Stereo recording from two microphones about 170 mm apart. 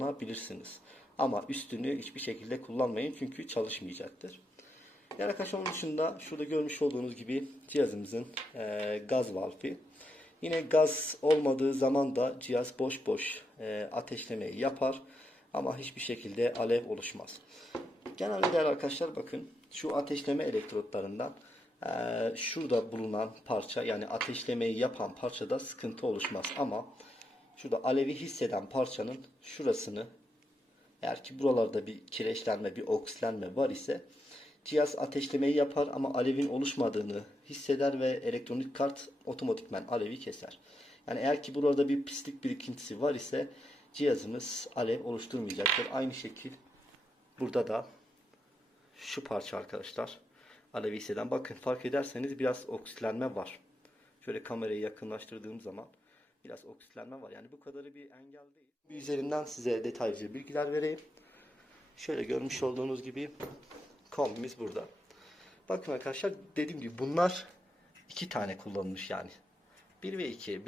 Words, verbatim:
kullanabilirsiniz. Ama üstünü hiçbir şekilde kullanmayın çünkü çalışmayacaktır. Yani kaşon dışında şurada görmüş olduğunuz gibi cihazımızın e, gaz valfi. Yine gaz olmadığı zaman da cihaz boş boş e, ateşlemeyi yapar ama hiçbir şekilde alev oluşmaz. Genelde değerli arkadaşlar bakın şu ateşleme elektrotlarından e, şurada bulunan parça, yani ateşlemeyi yapan parçada sıkıntı oluşmaz ama şurada alevi hisseden parçanın şurasını, eğer ki buralarda bir kireçlenme, bir oksitlenme var ise cihaz ateşlemeyi yapar ama alevin oluşmadığını hisseder ve elektronik kart otomatikman alevi keser. Yani eğer ki burada bir pislik birikintisi var ise cihazımız alev oluşturmayacaktır. Aynı şekil burada da şu parça arkadaşlar alevi hisseden, bakın fark ederseniz biraz oksitlenme var. Şöyle kamerayı yakınlaştırdığım zaman biraz oksitlenme var. Yani bu kadarı bir engel değil. Bir üzerinden size detaylıca bilgiler vereyim. Şöyle görmüş olduğunuz gibi kombimiz burada. Bakın arkadaşlar dediğim gibi bunlar iki tane kullanılmış yani. bir ve iki.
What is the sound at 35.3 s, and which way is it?
Speech, 35° left (ahead or behind).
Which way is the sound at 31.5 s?
35° left (ahead or behind).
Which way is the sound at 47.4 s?
5° right (ahead or behind).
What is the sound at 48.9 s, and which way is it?
Speech, centre (ahead or behind).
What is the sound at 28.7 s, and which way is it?
Speech, 40° left (ahead or behind).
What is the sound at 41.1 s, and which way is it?
Speech, 40° left (ahead or behind).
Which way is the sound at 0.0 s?
10° left (ahead or behind).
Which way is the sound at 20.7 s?
35° left (ahead or behind).